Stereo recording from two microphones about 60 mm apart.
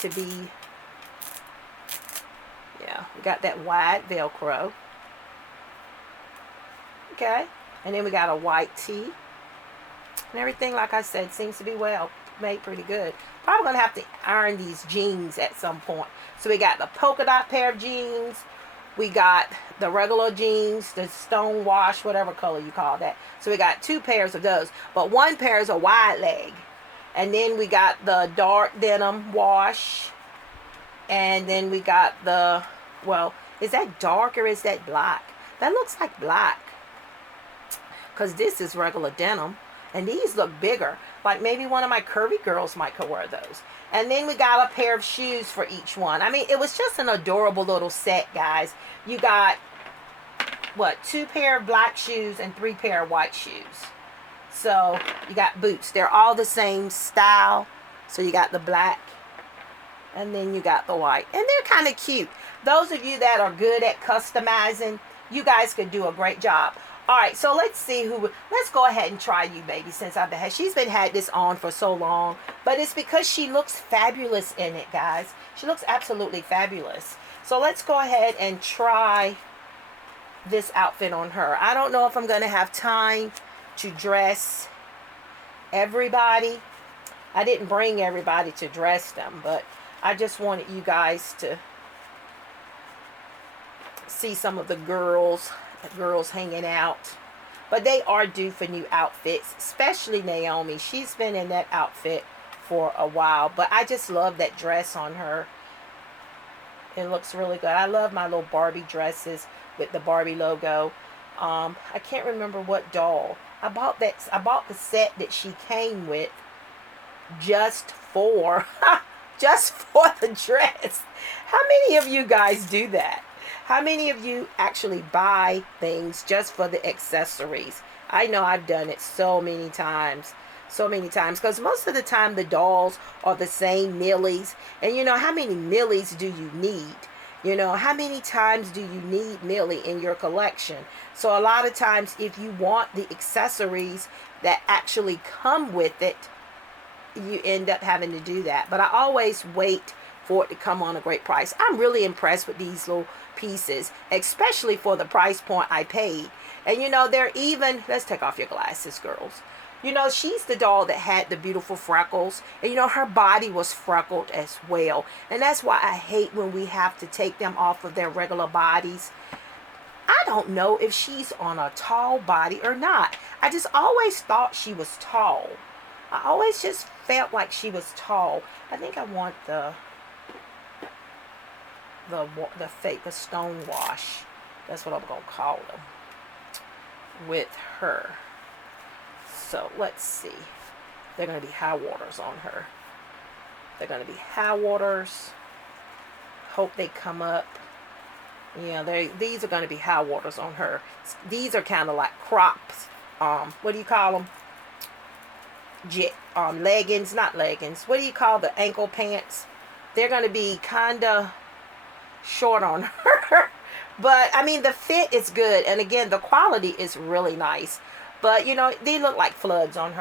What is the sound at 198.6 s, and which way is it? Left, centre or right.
Speech, right.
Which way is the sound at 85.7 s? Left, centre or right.
Right.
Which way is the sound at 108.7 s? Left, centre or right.
Right.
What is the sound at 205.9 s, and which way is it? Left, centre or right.
Speech, right.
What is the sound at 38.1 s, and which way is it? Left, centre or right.
Speech, right.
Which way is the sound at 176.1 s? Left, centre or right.
Right.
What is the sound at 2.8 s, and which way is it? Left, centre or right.
Speech, right.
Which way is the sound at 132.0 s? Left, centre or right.
Right.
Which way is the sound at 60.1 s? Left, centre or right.
Right.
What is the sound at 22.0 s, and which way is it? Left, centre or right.
Speech, right.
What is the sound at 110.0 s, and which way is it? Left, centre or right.
A woman's voice, right.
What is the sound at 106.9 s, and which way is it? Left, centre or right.
Speech, right.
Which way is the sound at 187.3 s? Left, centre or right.
Right.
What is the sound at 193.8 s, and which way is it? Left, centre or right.
Speech, right.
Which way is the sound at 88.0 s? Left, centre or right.
Right.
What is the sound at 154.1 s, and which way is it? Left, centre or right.
Speech, right.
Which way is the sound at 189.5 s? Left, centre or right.
Right.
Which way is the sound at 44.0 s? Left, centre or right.
Right.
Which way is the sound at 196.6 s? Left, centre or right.
Right.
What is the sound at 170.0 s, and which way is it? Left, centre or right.
Speech, right.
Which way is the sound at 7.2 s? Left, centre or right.
Right.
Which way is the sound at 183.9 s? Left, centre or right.
Right.